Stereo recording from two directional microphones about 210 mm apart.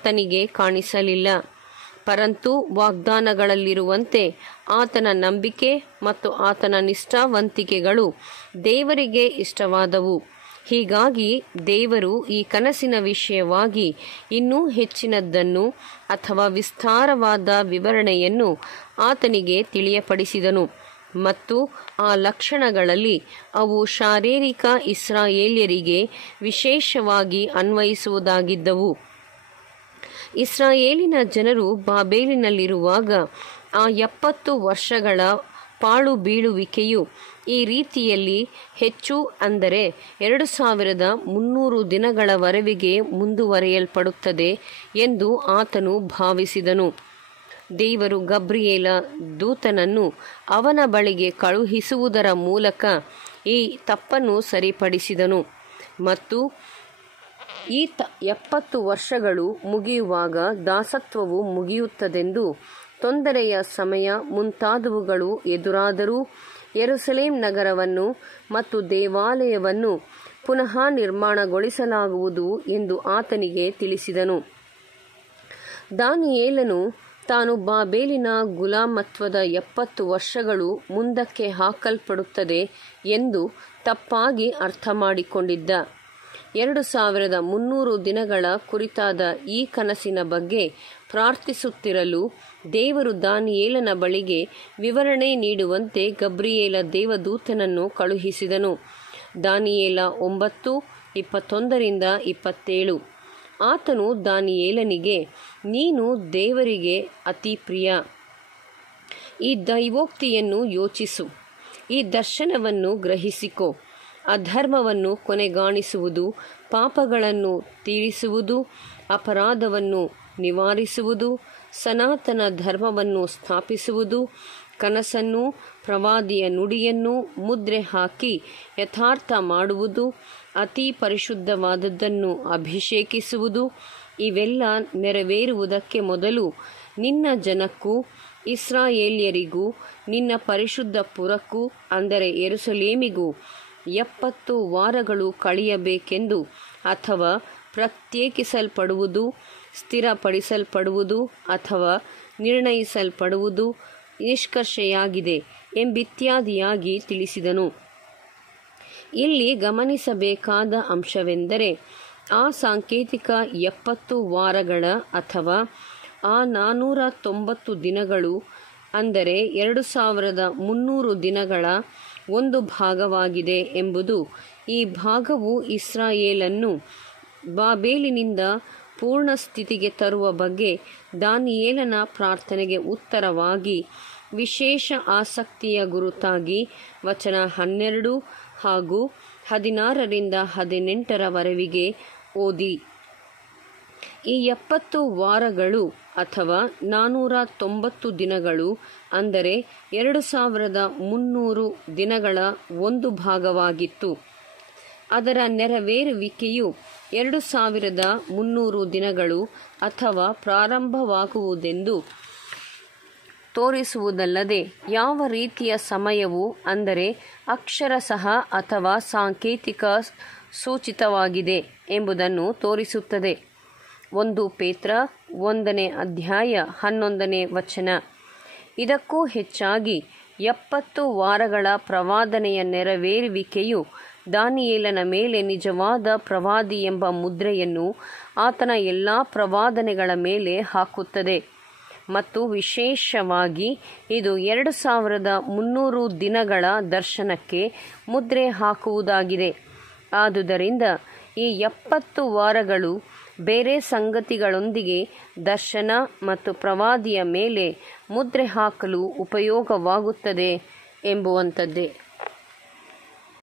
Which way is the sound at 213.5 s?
Centre (ahead or behind).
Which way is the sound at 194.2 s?
35° right (ahead or behind).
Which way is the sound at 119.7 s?
30° right (ahead or behind).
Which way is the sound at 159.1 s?
35° right (ahead or behind).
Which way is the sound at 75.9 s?
15° right (ahead or behind).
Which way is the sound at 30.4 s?
55° right (ahead or behind).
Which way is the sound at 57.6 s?
30° right (ahead or behind).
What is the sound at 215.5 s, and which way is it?
A woman's voice, centre (ahead or behind).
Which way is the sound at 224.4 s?
5° right (ahead or behind).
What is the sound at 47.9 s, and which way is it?
A woman's voice, 50° right (ahead or behind).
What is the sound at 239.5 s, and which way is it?
A woman's voice, 5° right (ahead or behind).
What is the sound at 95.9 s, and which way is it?
Speech, 25° right (ahead or behind).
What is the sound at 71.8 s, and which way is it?
A woman's voice, 10° right (ahead or behind).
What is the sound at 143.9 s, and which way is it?
Speech, 35° right (ahead or behind).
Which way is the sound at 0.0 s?
55° right (ahead or behind).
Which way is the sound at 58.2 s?
15° right (ahead or behind).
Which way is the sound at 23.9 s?
55° right (ahead or behind).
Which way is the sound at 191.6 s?
35° right (ahead or behind).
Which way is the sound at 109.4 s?
30° right (ahead or behind).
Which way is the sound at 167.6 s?
35° right (ahead or behind).